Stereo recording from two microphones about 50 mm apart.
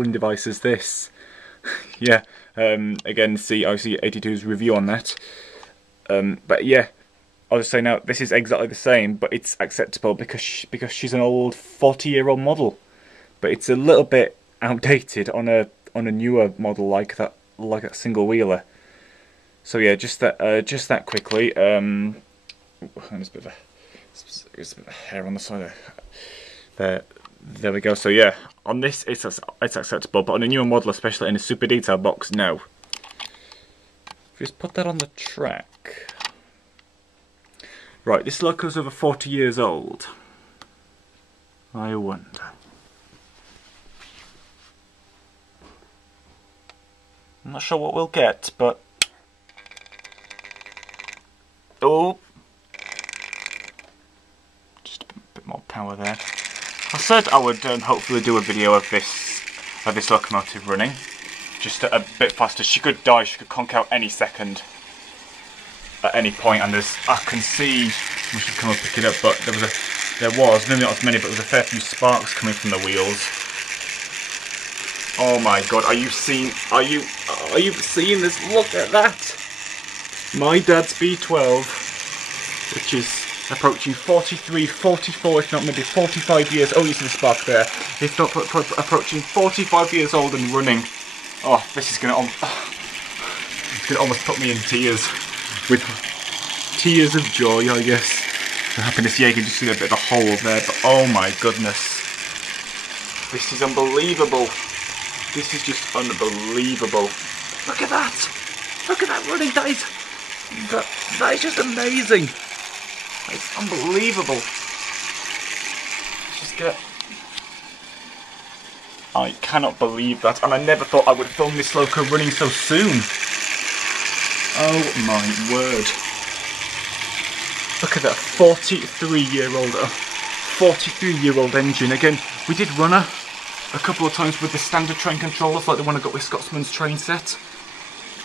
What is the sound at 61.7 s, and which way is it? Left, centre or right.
Speech, centre.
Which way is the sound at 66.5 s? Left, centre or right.
Centre.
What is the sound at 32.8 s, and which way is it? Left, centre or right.
Typing, left.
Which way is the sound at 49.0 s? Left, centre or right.
Centre.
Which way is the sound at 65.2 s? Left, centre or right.
Centre.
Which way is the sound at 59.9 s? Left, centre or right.
Centre.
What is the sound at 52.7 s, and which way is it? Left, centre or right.
Burping, centre.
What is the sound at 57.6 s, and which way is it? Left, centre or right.
Speech, centre.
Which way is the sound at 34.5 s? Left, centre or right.
Left.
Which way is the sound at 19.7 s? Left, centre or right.
Centre.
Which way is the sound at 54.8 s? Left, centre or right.
Centre.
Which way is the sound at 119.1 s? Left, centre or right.
Left.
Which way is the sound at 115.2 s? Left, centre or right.
Centre.